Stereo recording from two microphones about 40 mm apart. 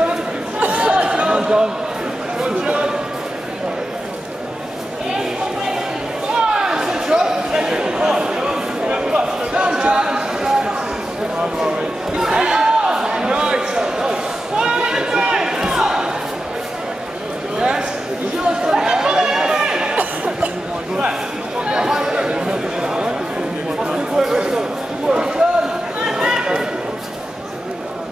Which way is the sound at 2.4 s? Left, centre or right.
Right.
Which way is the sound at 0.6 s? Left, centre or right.
Right.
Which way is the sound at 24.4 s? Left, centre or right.
Centre.